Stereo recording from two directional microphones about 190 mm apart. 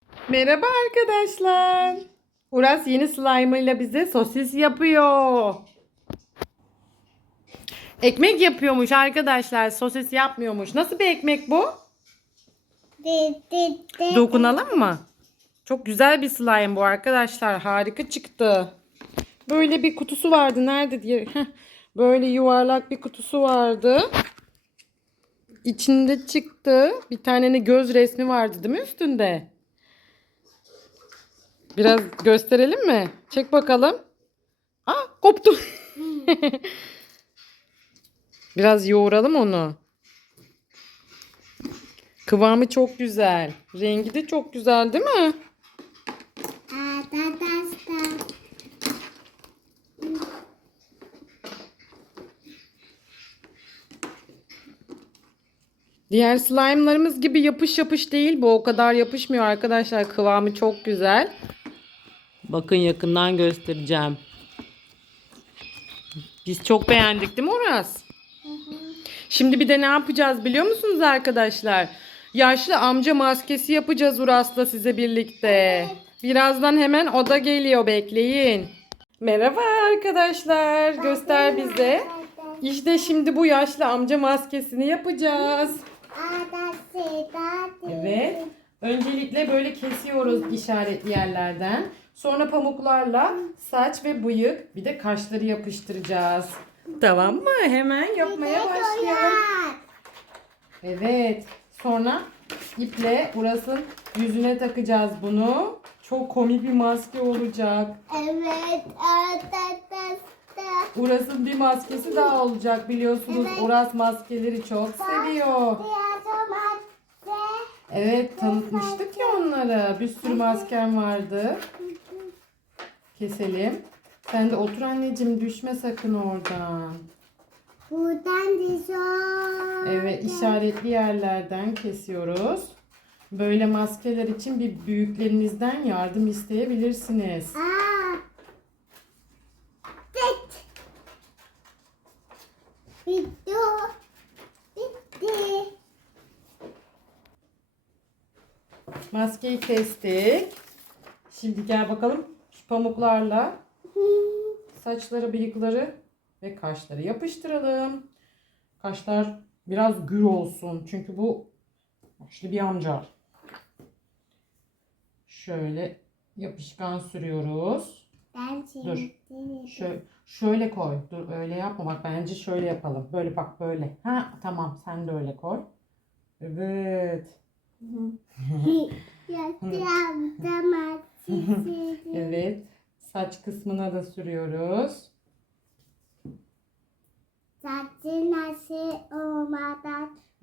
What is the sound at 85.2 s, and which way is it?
Speech, 25° right (ahead or behind).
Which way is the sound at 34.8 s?
5° right (ahead or behind).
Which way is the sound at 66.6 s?
5° left (ahead or behind).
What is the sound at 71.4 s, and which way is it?
A man's voice, 10° right (ahead or behind).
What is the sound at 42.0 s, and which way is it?
Speech, centre (ahead or behind).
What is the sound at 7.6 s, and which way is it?
A woman's voice, centre (ahead or behind).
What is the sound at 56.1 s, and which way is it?
Speech, centre (ahead or behind).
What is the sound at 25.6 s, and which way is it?
Speech, centre (ahead or behind).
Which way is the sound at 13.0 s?
10° right (ahead or behind).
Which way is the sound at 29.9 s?
5° right (ahead or behind).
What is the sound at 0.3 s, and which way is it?
A woman's voice, 5° right (ahead or behind).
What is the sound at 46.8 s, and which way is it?
Child singing, 30° right (ahead or behind).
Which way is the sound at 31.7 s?
Centre (ahead or behind).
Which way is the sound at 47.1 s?
15° right (ahead or behind).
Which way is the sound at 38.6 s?
Centre (ahead or behind).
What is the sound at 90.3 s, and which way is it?
Speech, 40° right (ahead or behind).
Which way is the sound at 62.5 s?
10° left (ahead or behind).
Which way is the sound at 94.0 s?
40° right (ahead or behind).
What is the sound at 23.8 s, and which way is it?
Speech, 5° left (ahead or behind).